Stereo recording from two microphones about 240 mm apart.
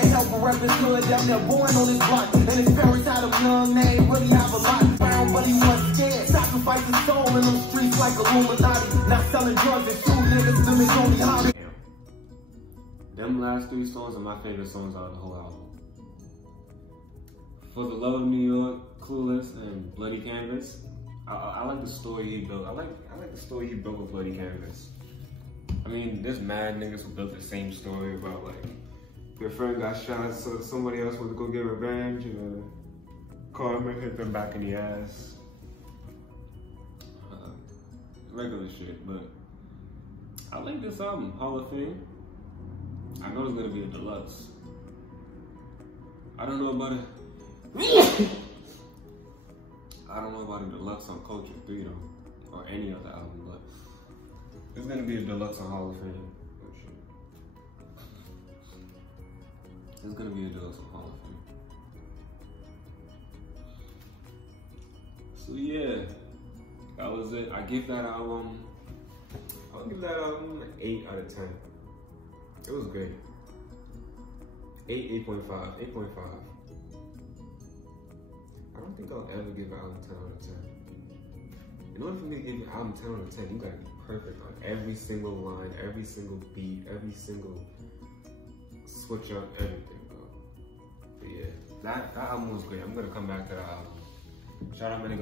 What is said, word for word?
Rappers good, down there born on his block. And his parents had him young, they ain't really have a lot. Found, but he wasn't scared. Sacrificed his soul in them streets like Illuminati. Now selling drugs and shooting niggas, them is only hobby. Them last three songs are my favorite songs out of the whole album. For the Love of New York, Clueless, and Bloody Canvas. I, I, I like the story he built. I like I like the story he built with Bloody Canvas. I mean, there's mad niggas who built the same story about like their friend got shot, so somebody else went to go get revenge, and then karma hit them back in the ass. Uh, regular shit, but I like this album, Hall of Fame. I know it's gonna be a deluxe. I don't know about it. I don't know about a deluxe on Culture three though, or any other album, but it's gonna be a deluxe on Hall of Fame. It's gonna be a deluxe on Hall of Fame. So yeah, that was it. I give that album, I'll give that album an eight out of ten. It was great. eight, eight point five, eight point five. I don't think I'll ever give an album ten out of ten. In order for me to give an album ten out of ten, you gotta be perfect on every single line, every single beat, every single switch up, everything, bro. But yeah, that, that album was great. I'm gonna come back to that album. Shout out my nigga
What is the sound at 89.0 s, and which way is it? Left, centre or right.
Speech, centre.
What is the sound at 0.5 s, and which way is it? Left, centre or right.
Music, centre.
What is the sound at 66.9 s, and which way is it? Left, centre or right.
A man's voice, right.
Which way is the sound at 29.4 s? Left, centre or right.
Centre.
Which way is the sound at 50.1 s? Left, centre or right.
Centre.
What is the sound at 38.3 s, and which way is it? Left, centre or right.
Speech, right.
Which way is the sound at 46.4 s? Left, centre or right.
Right.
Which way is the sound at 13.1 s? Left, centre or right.
Centre.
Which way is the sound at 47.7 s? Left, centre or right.
Centre.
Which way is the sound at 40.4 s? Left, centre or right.
Right.